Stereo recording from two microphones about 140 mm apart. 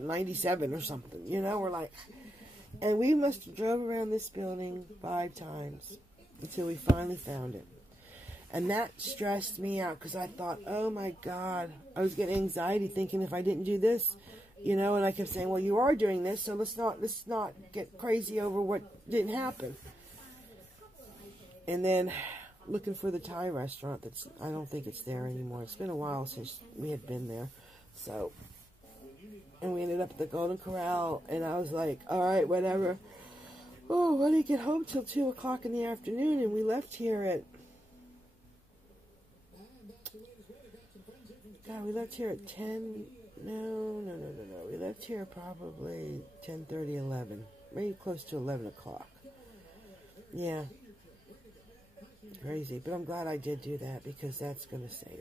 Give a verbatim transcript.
ninety-seven or something, you know, we're like, and we must have drove around this building five times until we finally found it. And that stressed me out because I thought, oh my God, I was getting anxiety thinking if I didn't do this, you know, and I kept saying, well, you are doing this, so let's not, let's not get crazy over what didn't happen. And then looking for the Thai restaurant, that's, I don't think it's there anymore. It's been a while since we had been there. So, and we ended up at the Golden Corral, and I was like, all right, whatever. Oh, I didn't get home till two o'clock in the afternoon, and we left here at, God, we left here at ten, no, no, no, no, no. We left here probably ten thirty, eleven, maybe close to eleven o'clock. Yeah. Crazy, but I'm glad I did do that because that's going to save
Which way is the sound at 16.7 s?
35° right (ahead or behind).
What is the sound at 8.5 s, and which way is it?
Speech, 10° right (ahead or behind).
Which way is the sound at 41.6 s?
10° right (ahead or behind).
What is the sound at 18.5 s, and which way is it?
Speech, 20° right (ahead or behind).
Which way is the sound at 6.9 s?
15° right (ahead or behind).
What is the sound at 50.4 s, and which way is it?
Speech, 15° right (ahead or behind).